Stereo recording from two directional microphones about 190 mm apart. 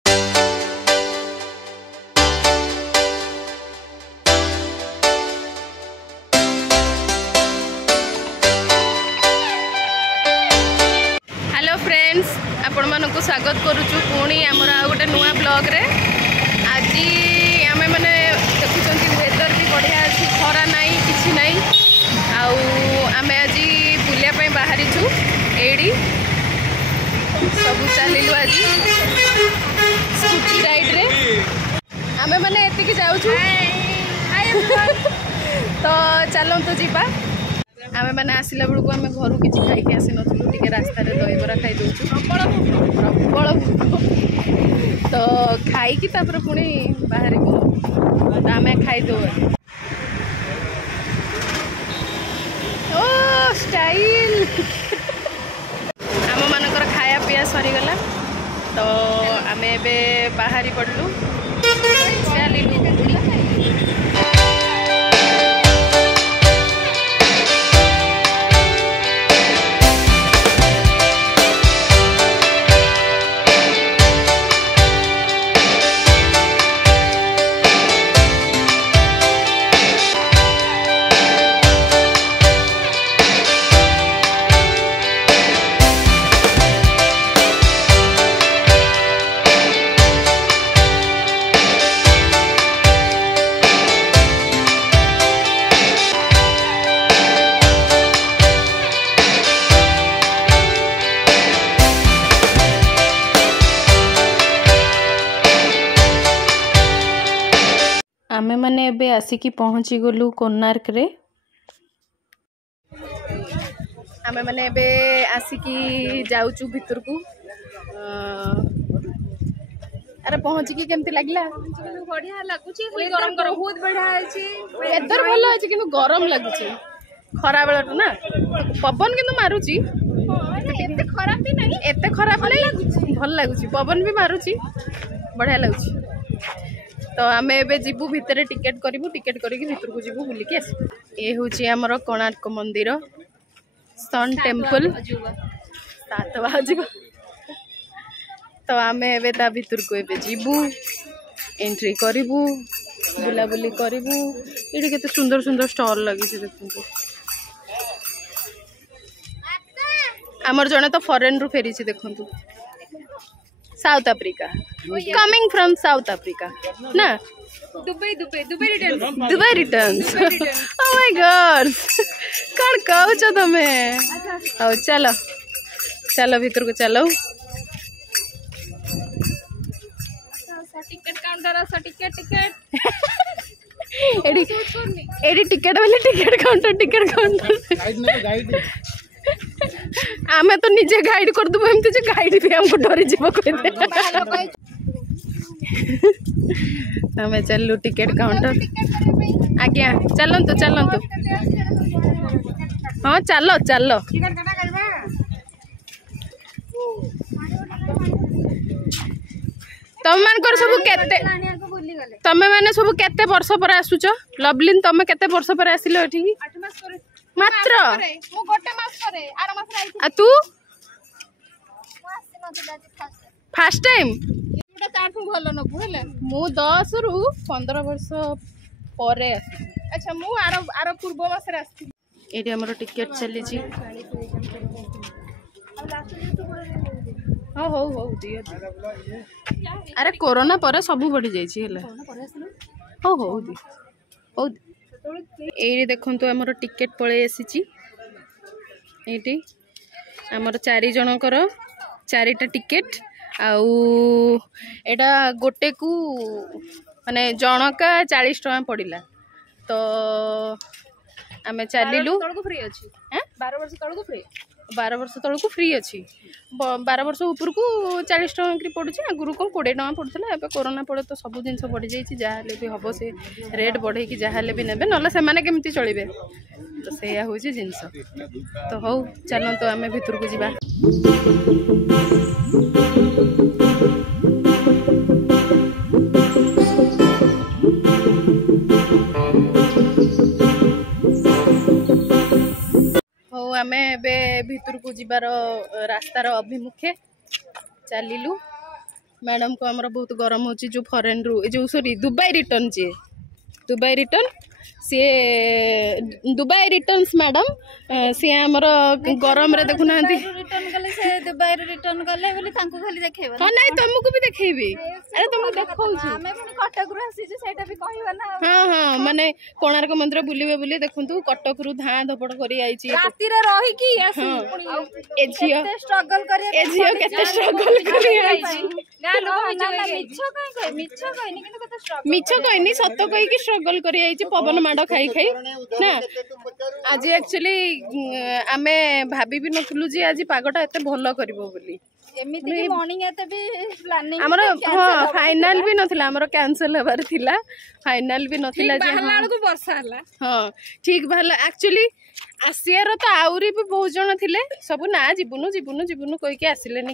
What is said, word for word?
आपण मानक स्वागत करुचु पुणी आमर आ गोटे नुआ ब्लॉग रे। आज आमे माने देखुचंती वेदर भी बढ़िया अछि, खरा नाही किछि नाही। आउ आमे आज बुलिया पई बाहरी छु, एडी सब चलिलु आज स्कूटी राइड रे। आमे माने एति कि जाउ छु तो चलो तो जीबा। आमे मैंने आसला बेलू आम घर किसी खाई आसी नुँ टे रास्तार दहीबरा खाई दूँ प्रबल तो खाई पुणी बाहर को आम खाईदे ओ स्टाइल आम मानकर खाया पिया सरीगला तो आम ए बाहरी पड़लु चलू। आमे माने एबे आसिकी पहुँची गलु कोणार्क रे। आमे माने एबे आसिकी जाउचु भितर को। अरे पहुँची की केमती लागला? बढ़िया लागुची, गरम गरम बहुत बढ़िया आछि। वेदर भलो अछि किंतु गरम लागुची, खरा बेलटू ना पवन किंतु मारुची, एते खराब भी नहीं, एते खराब नहीं, भल लागुची, पवन भी मारुची, बढ़िया लागुची। तो आमे एबे जीवु भितरे टिकेट करिवु, टिकेट करिक भितर को जीवु बुली के आसु। ए होची हमर कोणार्क मंदिर सन टेम्पल सात बाजिबो तो आमे एबे ता भितर को एबे जीवु, एंट्री करिवु, बुला बुली करिवु। एडी केते सुंदर सुंदर स्टॉल लागि छै देखु। हमर जने तो फॉरेन रु फेरी छै देखंतु, south Africa, coming from south Africa ना, Dubai Dubai Dubai return Dubai return oh my God कौन कहू छ तमे। आओ चलो चलो भीतर को चलो। टिकट काउंटर आसा ticket ticket AD AD ticket वाले ticket counter ticket counter guide ना गाइड आमे तो निजे गाइड कर दबो एमते जे गाइड भी हमको डरी जीव कह दे हमें चलू टिकट काउंटर आज्ञा चलंतु चलंतु हां चलो चलो टिकट कटा करबा तम मानकर सब केते तमे माने सब केते वर्ष पर आसुचो लवलिन तमे केते वर्ष पर आसिलो एठी आठ मास करे मात्र मु गोटे मास करे आर मास आइथि आ तू फर्स्ट टाइम एटा ताठू भलो न बुझले मु दस रु पंद्रह वर्ष परे आसी अच्छा मु आर आर पूर्व मास रे आसी एडी हमर टिकट चली छी हाँ हो हो दियो अरे कोरोना पर सब बढ़ी जाइए हो हो दी हो ये देखु आमर टिकेट पलि आसी ये आमर चार जनकर चारिटा टिकेट आउ एटा गोटे को माने जनका चालीस टका पड़ला तो आमे चलिलु फ्री अच्छी बारह वर्ष तक फ्री बारह वर्ष तक फ्री अच्छी बारह वर्ष ऊपर को चालीस टका पड़ुची आगुरी कौन कोड़े टका पड़ता है कोरोना पड़े तो सब जिन बढ़ी जाइए जहाँ भी हम से रेट बढ़े कि जहाँ भी ने ना से केमती चलिए तो से हूँ जिनस तो हौ चलते आम भीतर को जा आमे बे भीतर को जीवार रास्तार अभिमुखे चलिलु मैडम को हमर बहुत गरम होची जो फॉरेन रु जो सॉरी दुबई रिटर्न जे दुबई रिटर्न सी दुबई रिटर्न्स मैडम सी हमर गरम रे देखु नांती रिटर्न गले से दुबई रिटर्न गले बोली तांको खाली देखेबो हां नहीं तुमको भी देखेबी अरे तुम देखौ छी हमें पुनी कटक रु आसी जे सेटा भी कहिबा ना हां हां माने कोणार्क मंदिर बुलिबे बुली देखंतु कटक रु धां धपड़ करी आई छी राती रे रही की आसी पुनी ए जियो केते स्ट्रगल करी ए जियो केते स्ट्रगल करी आई छी ना लोग ना मिछो कहि कहि मिछो कहिनी किंतु केते स्ट्रगल मिछो कहिनी सत्य कहि कि स्ट्रगल करी आई छी पवन माडो खाई खाई ना आज एक्चुअली आमे भाभी भी नथुलु जे आज पागटा एते भलो करबो बोली एमिति कि मॉर्निंग एते भी प्लानिंग हमर हां फाइनल भी नथिला हमर कैंसिल होबार थिला फाइनल भी नथिला जे बाहला को वर्षा हला हां ठीक भला एक्चुअली आसियार तो आउरी भी बहुत जण थिले सब ना जीवनु जीवनु जीवनु कहि के आसिले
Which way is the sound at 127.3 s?
10° right (ahead or behind).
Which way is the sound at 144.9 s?
60° left (ahead or behind).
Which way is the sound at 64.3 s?
Centre (ahead or behind).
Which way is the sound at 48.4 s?
10° left (ahead or behind).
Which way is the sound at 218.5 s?
5° right (ahead or behind).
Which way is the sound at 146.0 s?
10° right (ahead or behind).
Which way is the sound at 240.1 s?
20° left (ahead or behind).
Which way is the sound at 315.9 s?
20° right (ahead or behind).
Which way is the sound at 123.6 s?
15° left (ahead or behind).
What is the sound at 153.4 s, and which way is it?
Speech, 30° left (ahead or behind).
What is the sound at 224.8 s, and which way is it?
Speech, 30° left (ahead or behind).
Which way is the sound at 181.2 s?
50° left (ahead or behind).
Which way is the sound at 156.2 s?
10° left (ahead or behind).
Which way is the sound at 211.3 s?
55° left (ahead or behind).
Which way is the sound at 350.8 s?
40° left (ahead or behind).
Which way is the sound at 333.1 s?
40° right (ahead or behind).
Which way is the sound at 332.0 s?
40° right (ahead or behind).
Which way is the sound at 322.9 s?
15° right (ahead or behind).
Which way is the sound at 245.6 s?
55° right (ahead or behind).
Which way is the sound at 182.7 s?
15° left (ahead or behind).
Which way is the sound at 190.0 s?
5° left (ahead or behind).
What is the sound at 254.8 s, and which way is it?
Speech, 30° right (ahead or behind).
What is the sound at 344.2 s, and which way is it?
A woman's voice, 10° right (ahead or behind).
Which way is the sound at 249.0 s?
60° right (ahead or behind).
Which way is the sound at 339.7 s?
5° right (ahead or behind).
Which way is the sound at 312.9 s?
60° left (ahead or behind).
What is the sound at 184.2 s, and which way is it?
Speech, 20° left (ahead or behind).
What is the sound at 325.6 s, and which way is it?
A woman's voice, 10° right (ahead or behind).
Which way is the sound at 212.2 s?
Centre (ahead or behind).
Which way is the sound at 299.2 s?
35° left (ahead or behind).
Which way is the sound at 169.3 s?
Centre (ahead or behind).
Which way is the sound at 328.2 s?
5° right (ahead or behind).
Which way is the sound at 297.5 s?
5° right (ahead or behind).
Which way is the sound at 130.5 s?
Centre (ahead or behind).